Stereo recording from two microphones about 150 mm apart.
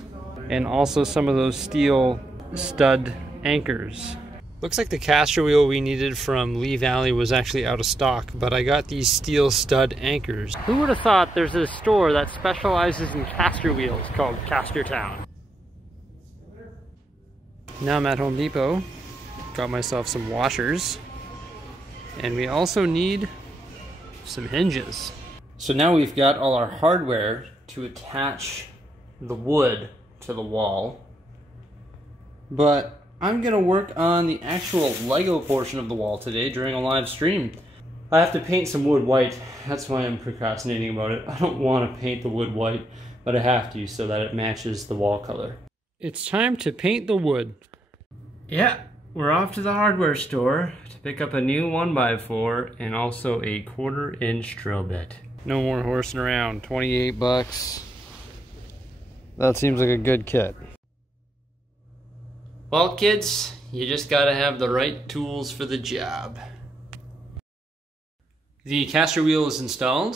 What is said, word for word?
and also some of those steel stud anchors. Looks like the caster wheel we needed from Lee Valley was actually out of stock, but I got these steel stud anchors. Who would have thought there's a store that specializes in caster wheels called Castertown? Now I'm at Home Depot. Got myself some washers. And we also need some hinges. So now we've got all our hardware to attach the wood to the wall. But I'm gonna work on the actual Lego portion of the wall today during a live stream. I have to paint some wood white. That's why I'm procrastinating about it. I don't want to paint the wood white, but I have to so that it matches the wall color. It's time to paint the wood. Yeah, we're off to the hardware store to pick up a new one by four and also a quarter inch drill bit. No more horsing around. twenty-eight bucks. That seems like a good kit. Well, kids, you just gotta have the right tools for the job. The caster wheel is installed.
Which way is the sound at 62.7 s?
5° left (ahead or behind).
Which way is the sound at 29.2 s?
15° right (ahead or behind).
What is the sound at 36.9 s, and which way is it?
Rub, 35° right (ahead or behind).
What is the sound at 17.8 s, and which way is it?
Speech, centre (ahead or behind).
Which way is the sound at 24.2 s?
Centre (ahead or behind).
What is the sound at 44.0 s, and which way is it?
Speech, 30° right (ahead or behind).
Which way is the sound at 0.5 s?
5° right (ahead or behind).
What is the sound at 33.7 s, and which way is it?
Rub, 35° right (ahead or behind).